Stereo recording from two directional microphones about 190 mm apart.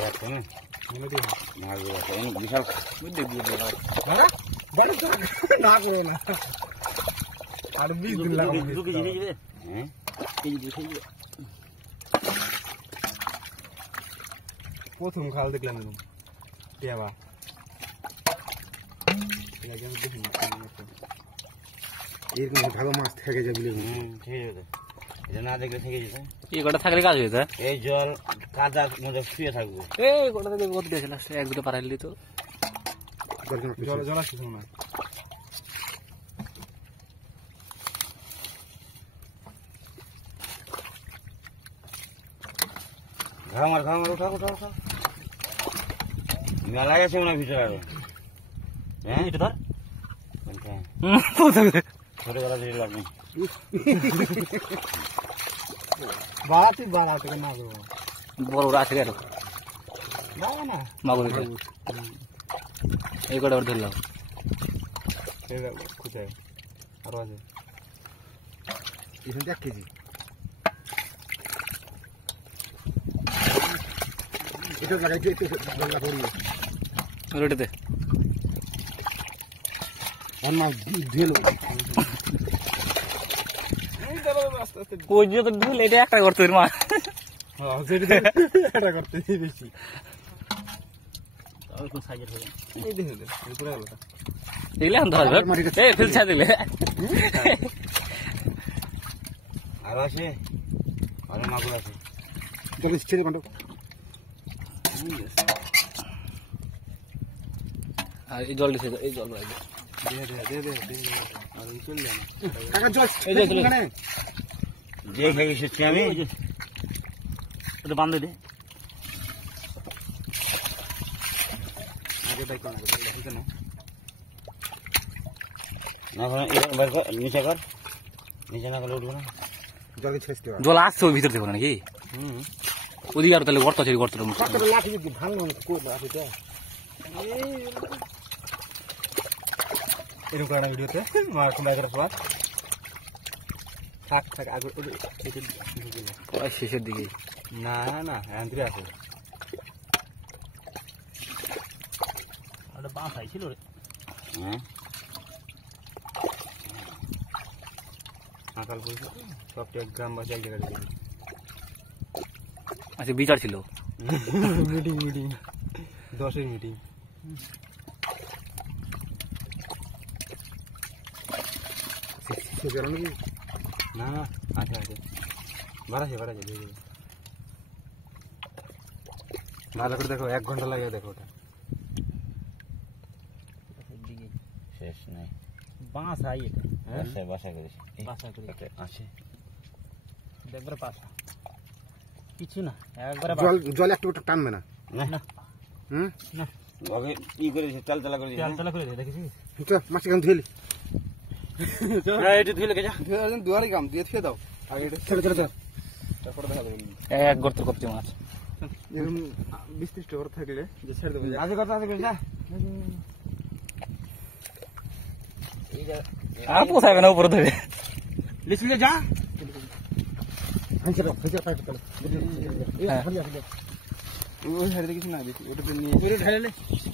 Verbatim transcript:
বিশাল না করো না আর বিশ দিন লাগবে হ্যাঁ প্রথম খাল দেখলাম এরকম টিয়াবা এরকম ভালো মাছ থেকে যাবে ঠিক আছে এটা না দেখলে থেকে যেত এই গোটা থাকলে কাজ হইতো এই জল কাদার মধ্যে শুয়ে থাকবে এই গোটা থেকে কত দিয়েছে লাস্টে এক দুটো পারাইলি তো জল জল আসছে না ঘামার ঘামার উঠা উঠা উঠা মেলা গেছে না ভিতরে আর হ্যাঁ এটা ধর ছোট গলা দিয়ে লাগবে বাতি বাড়াতে না গো বড় রাখে গেল না না মাগুর এই কটা ধরলাম এই কোথায় আর আছে এখানে এক কেজি এটা লাগাই দিতে গঙ্গা পড়ি রোডেতে আর না ঢেলো ওই যে তো ঢুল এটা একটা করতে মা হ্যাঁ সেটা এটা করতে বেশি আর কোন সাইজের হবে এই দেখো এই পুরো হলো দিলে আন ধর এই ফিলছা দিলে আর আছে আর মাগুর আছে চল ছেড়ে কাটো আর এই জল দিছে এই জল রাখবে দে দে দে দে আর এই চল না কাকা জল এই যে চলে যে খাই এসেছি আমি এটা বাঁধে দে আগে বাইক করে ঠিক না না ভাই এই বাইক নিচে কর নিচে না করে উঠবো না জল ছেঁচতে হবে জল আসছে ওই ভিতর দেব না নাকি হুম ওদিকে আর তাহলে গর্ত আছে গর্তটা মুখ কত লাঠি যদি ভাঙলো না কো আছে তো এই এরকম কারণ ভিডিওতে মার কোনায় করে পর থাক থাক আগে ওই শেষের দিকে না না আন্দ্রে আছে আরে বাঁশ আইছিল রে হ্যাঁ আকাল বলছো সবটা এক গ্রাম বা এক জায়গায় দিবি আচ্ছা বিচার ছিল মিটিং মিটিং দশের মিটিং না না আছে আছে বাড়াছে বাড়াছে ভালো করে দেখো এক ঘন্টা লাগে দেখো ওটা শেষ নাই বাঁশ আই এটা হ্যাঁ বাসা করিস বাসা করি আছে দেখবার পাশা কিছু না একবারে জল জল একটু টানবে না না হুম না আগে ই করে চাল চালা করে চাল চালা করে দেখিস তো মাছ কেন ধুইলি হ্যাঁ এটা ধুইলে কে যা দুয়ারি কাম দিয়ে খেয়ে দাও আর এটা ছেড়ে ছেড়ে তারপর দেখা যাবে এক গর্ত করতে মাছ এরকম বিশ ত্রিশ টাকা থাকলে যে ছেড়ে দেব আজ কথা আছে যা এইটা আর পোছাবে না উপরে ধরে লিখলে যা হাঁচে হাঁচে কাটতে চলো এই হারিয়া হারিয়া ওই হারিয়ে কিছু না দিছি ওটা নিয়ে ওটা ঢালে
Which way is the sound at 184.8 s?
45° left (ahead or behind).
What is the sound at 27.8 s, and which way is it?
Speech, 50° left (ahead or behind).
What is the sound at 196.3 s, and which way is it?
Speech, 30° left (ahead or behind).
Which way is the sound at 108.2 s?
25° left (ahead or behind).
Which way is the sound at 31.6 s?
20° left (ahead or behind).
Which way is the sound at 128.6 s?
35° left (ahead or behind).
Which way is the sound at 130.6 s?
15° left (ahead or behind).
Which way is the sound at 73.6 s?
15° left (ahead or behind).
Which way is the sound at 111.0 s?
45° left (ahead or behind).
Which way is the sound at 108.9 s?
10° left (ahead or behind).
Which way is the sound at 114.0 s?
55° left (ahead or behind).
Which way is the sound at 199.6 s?
50° right (ahead or behind).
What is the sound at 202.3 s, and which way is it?
Speech, 5° left (ahead or behind).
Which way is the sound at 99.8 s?
60° left (ahead or behind).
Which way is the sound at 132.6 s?
35° left (ahead or behind).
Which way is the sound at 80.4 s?
40° right (ahead or behind).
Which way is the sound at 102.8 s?
45° right (ahead or behind).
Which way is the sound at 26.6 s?
25° left (ahead or behind).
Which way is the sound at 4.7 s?
60° right (ahead or behind).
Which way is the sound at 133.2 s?
25° left (ahead or behind).